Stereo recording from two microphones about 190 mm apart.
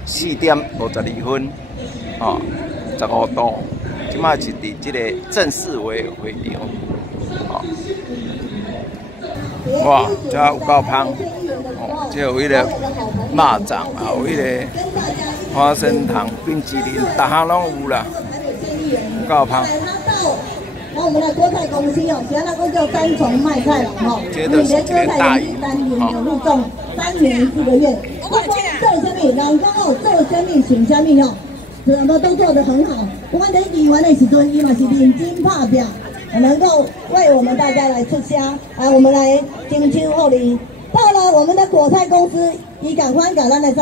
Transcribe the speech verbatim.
四点五十二分，哦，十五度，即马是伫即个正式委员会场，哦，哇，这有够香，哦，这有迄个肉粽，啊，有迄个花生糖、冰淇淋，逐项拢有啦，有够香。 我们的国泰公司哦，其他那个叫三重卖菜了哈。你的国泰三年有入种，三年四个月。做生意，老公哦，做生意请生意哦，什么都做得很好。我们在议员的时阵，伊嘛是认真拍拼，能够为我们大家来出声，啊，我们来争取获利。到了我们的国泰公司，伊赶快给咱的。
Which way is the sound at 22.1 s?
5° left (ahead or behind).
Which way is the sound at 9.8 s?
5° left (ahead or behind).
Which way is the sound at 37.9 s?
45° left (ahead or behind).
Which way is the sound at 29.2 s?
35° left (ahead or behind).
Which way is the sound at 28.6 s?
50° left (ahead or behind).